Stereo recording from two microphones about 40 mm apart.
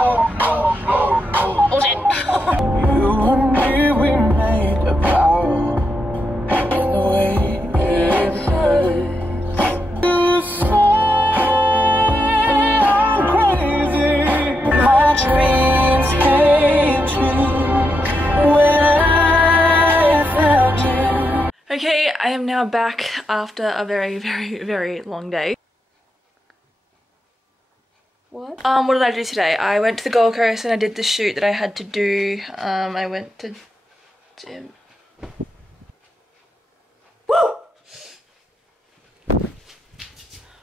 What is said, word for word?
Oh shit. You and me, we made a vow. In the way it hurts. You say I'm crazy. My dreams came true when I found you. Okay, I am now back after a very, very, very long day. What? Um, what did I do today? I went to the Gold Coast and I did the shoot that I had to do. Um, I went to gym. Woo!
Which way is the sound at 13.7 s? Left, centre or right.
Right.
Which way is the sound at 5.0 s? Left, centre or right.
Right.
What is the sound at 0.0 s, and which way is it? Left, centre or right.
Music, right.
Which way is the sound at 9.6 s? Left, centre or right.
Left.